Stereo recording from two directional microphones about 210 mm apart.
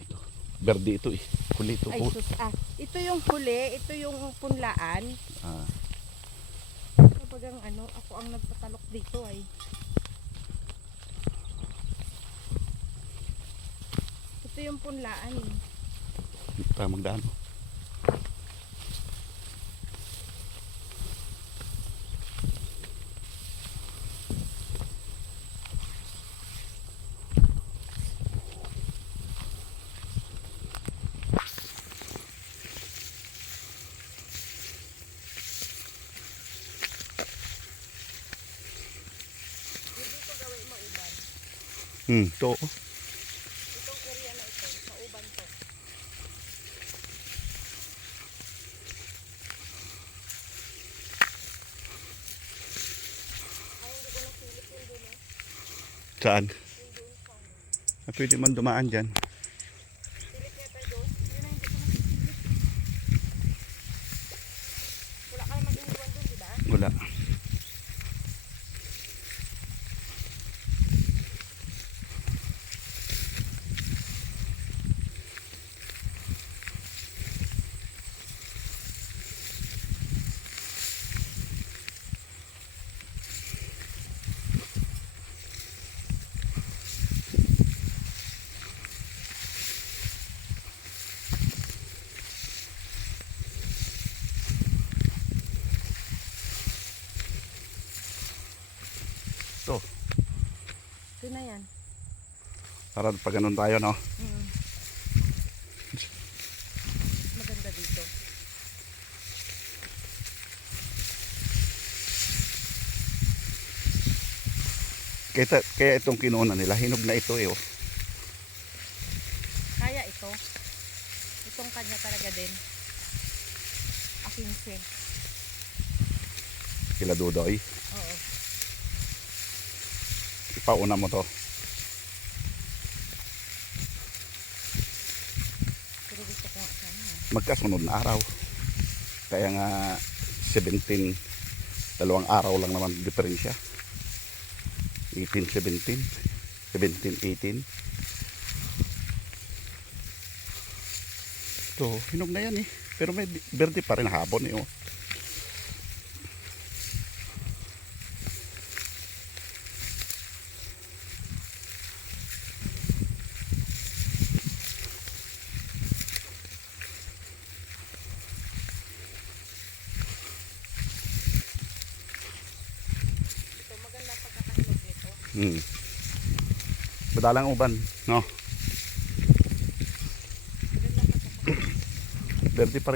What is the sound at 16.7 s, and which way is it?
Speech, 10° right (ahead or behind).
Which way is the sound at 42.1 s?
10° right (ahead or behind).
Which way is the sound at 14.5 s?
5° right (ahead or behind).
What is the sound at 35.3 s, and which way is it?
Vehicle, 50° left (ahead or behind).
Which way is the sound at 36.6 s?
55° left (ahead or behind).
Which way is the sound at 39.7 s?
50° left (ahead or behind).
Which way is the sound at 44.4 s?
55° left (ahead or behind).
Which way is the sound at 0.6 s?
10° right (ahead or behind).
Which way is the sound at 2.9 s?
10° right (ahead or behind).